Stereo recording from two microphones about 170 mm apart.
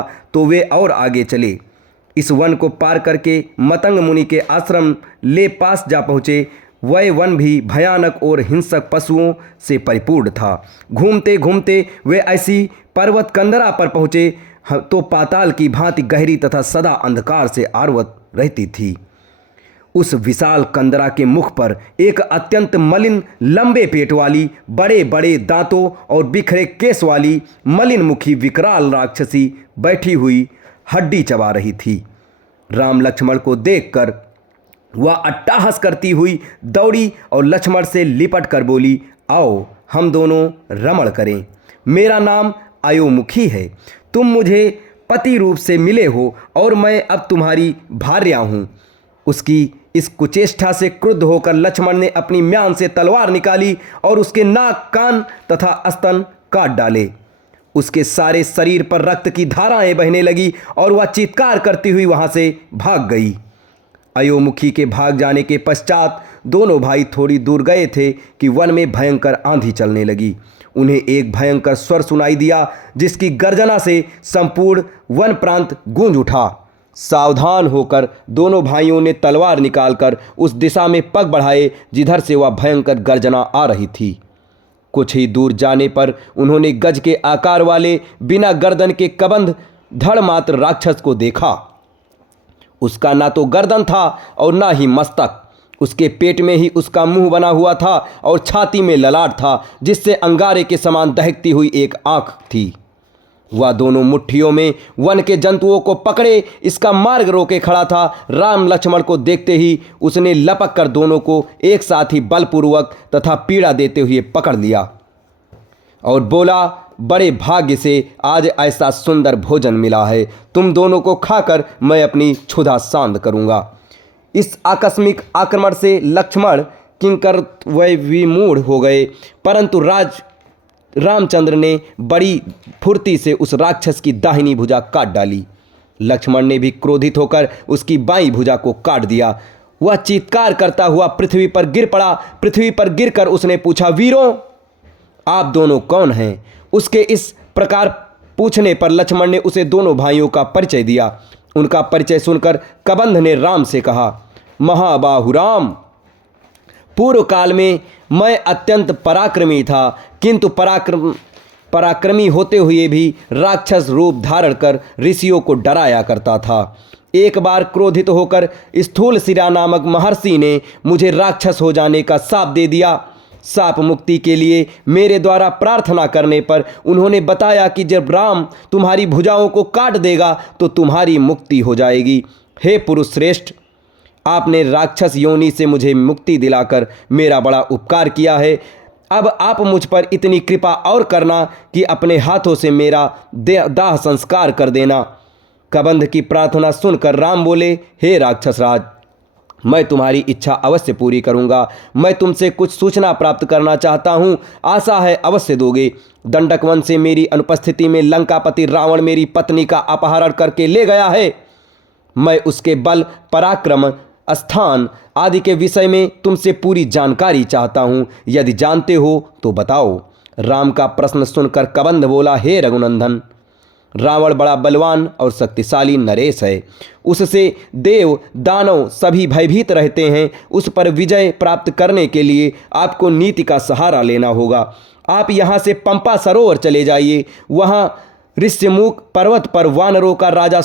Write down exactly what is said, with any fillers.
तो वे और आगे चले। इस वन को पार करके मतंग मुनि के आश्रम ले पास जा पहुँचे। वह वन भी भयानक और हिंसक पशुओं से परिपूर्ण था। घूमते घूमते वे ऐसी पर्वत कंदरा पर पहुँचे तो पाताल की भांति गहरी तथा सदा अंधकार से आवृत रहती थी। उस विशाल कंदरा के मुख पर एक अत्यंत मलिन लंबे पेट वाली, बड़े बड़े दांतों और बिखरे केस वाली मलिन मुखी विकराल राक्षसी बैठी हुई हड्डी चबा रही थी। राम लक्ष्मण को देखकर वह अट्टहास करती हुई दौड़ी और लक्ष्मण से लिपट कर बोली, आओ हम दोनों रमण करें। मेरा नाम अयोमुखी है, तुम मुझे पति रूप से मिले हो और मैं अब तुम्हारी भार्या हूँ। उसकी इस कुचेष्टा से क्रुद्ध होकर लक्ष्मण ने अपनी म्यान से तलवार निकाली और उसके नाक, कान तथा स्तन काट डाले। उसके सारे शरीर पर रक्त की धाराएं बहने लगी और वह चित्कार करती हुई वहां से भाग गई। अयोमुखी के भाग जाने के पश्चात दोनों भाई थोड़ी दूर गए थे कि वन में भयंकर आंधी चलने लगी। उन्हें एक भयंकर स्वर सुनाई दिया जिसकी गर्जना से संपूर्ण वन प्रांत गूंज उठा। सावधान होकर दोनों भाइयों ने तलवार निकालकर उस दिशा में पग बढ़ाए जिधर से वह भयंकर गर्जना आ रही थी। कुछ ही दूर जाने पर उन्होंने गज के आकार वाले बिना गर्दन के कबंध धड़ मात्र राक्षस को देखा। उसका ना तो गर्दन था और ना ही मस्तक। उसके पेट में ही उसका मुंह बना हुआ था और छाती में ललाट था जिससे अंगारे के समान दहकती हुई एक आंख थी। वह दोनों मुट्ठियों में वन के जंतुओं को पकड़े इसका मार्ग रोके खड़ा था। राम लक्ष्मण को देखते ही उसने लपक कर दोनों को एक साथ ही बलपूर्वक तथा पीड़ा देते हुए पकड़ लिया और बोला, बड़े भाग्य से आज ऐसा सुंदर भोजन मिला है। तुम दोनों को खाकर मैं अपनी क्षुधा शांत करूँगा। इस आकस्मिक आक्रमण से लक्ष्मण किंकर वह विमूढ़ हो गए, परंतु राज रामचंद्र ने बड़ी फुर्ती से उस राक्षस की दाहिनी भुजा काट डाली। लक्ष्मण ने भी क्रोधित होकर उसकी बाईं भुजा को काट दिया। वह चीत्कार करता हुआ पृथ्वी पर गिर पड़ा। पृथ्वी पर गिरकर उसने पूछा, वीरों, आप दोनों कौन हैं? उसके इस प्रकार पूछने पर लक्ष्मण ने उसे दोनों भाइयों का परिचय दिया। उनका परिचय सुनकर कबंध ने राम से कहा, महाबाहु राम, पूर्व काल में मैं अत्यंत पराक्रमी था, किंतु पराक्रम पराक्रमी होते हुए भी राक्षस रूप धारण कर ऋषियों को डराया करता था। एक बार क्रोधित होकर स्थूल शिरा नामक महर्षि ने मुझे राक्षस हो जाने का शाप दे दिया। शाप मुक्ति के लिए मेरे द्वारा प्रार्थना करने पर उन्होंने बताया कि जब राम तुम्हारी भुजाओं को काट देगा तो तुम्हारी मुक्ति हो जाएगी। हे पुरुष श्रेष्ठ, आपने राक्षस योनि से मुझे मुक्ति दिलाकर मेरा बड़ा उपकार किया है। अब आप मुझ पर इतनी कृपा और करना कि अपने हाथों से मेरा दाह संस्कार कर देना। कबंध की प्रार्थना सुनकर राम बोले, हे राक्षस राज, मैं तुम्हारी इच्छा अवश्य पूरी करूंगा। मैं तुमसे कुछ सूचना प्राप्त करना चाहता हूं, आशा है अवश्य दोगे। दंडक वन से मेरी अनुपस्थिति में लंकापति रावण मेरी पत्नी का अपहरण करके ले गया है। मैं उसके बल, पराक्रम, स्थान आदि के विषय में तुमसे पूरी जानकारी चाहता हूं। यदि जानते हो तो बताओ। राम का प्रश्न सुनकर कबंध बोला, हे रघुनंदन, रावण बड़ा बलवान और शक्तिशाली नरेश है। उससे देव दानव सभी भयभीत रहते हैं। उस पर विजय प्राप्त करने के लिए आपको नीति का सहारा लेना होगा। आप यहाँ से पंपा सरोवर चले जाइए। वहाँ ऋष्यमुख पर्वत पर वानरों का राजा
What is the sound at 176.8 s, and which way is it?
Speech, 20° right (ahead or behind).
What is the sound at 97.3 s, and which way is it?
A man's voice, 30° right (ahead or behind).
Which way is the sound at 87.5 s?
35° right (ahead or behind).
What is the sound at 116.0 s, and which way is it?
Speech, 30° right (ahead or behind).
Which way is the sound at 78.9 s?
40° right (ahead or behind).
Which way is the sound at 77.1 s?
20° right (ahead or behind).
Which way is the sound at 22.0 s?
55° right (ahead or behind).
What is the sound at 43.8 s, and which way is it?
Speech, 50° right (ahead or behind).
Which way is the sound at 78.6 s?
50° right (ahead or behind).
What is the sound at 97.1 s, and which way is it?
A man's voice, 20° right (ahead or behind).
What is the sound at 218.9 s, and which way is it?
A man's voice, 40° right (ahead or behind).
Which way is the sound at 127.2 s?
45° right (ahead or behind).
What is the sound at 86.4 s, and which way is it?
A man's voice, 20° right (ahead or behind).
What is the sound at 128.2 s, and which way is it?
A man's voice, 30° right (ahead or behind).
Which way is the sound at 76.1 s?
30° right (ahead or behind).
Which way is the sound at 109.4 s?
30° right (ahead or behind).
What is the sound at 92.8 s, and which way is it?
Speech, 35° right (ahead or behind).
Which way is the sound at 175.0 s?
40° right (ahead or behind).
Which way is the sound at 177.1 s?
35° right (ahead or behind).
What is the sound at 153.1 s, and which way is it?
Speech, 35° right (ahead or behind).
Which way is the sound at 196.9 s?
40° right (ahead or behind).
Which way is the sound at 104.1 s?
30° right (ahead or behind).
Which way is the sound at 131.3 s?
40° right (ahead or behind).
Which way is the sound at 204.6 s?
35° right (ahead or behind).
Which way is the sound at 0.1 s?
60° right (ahead or behind).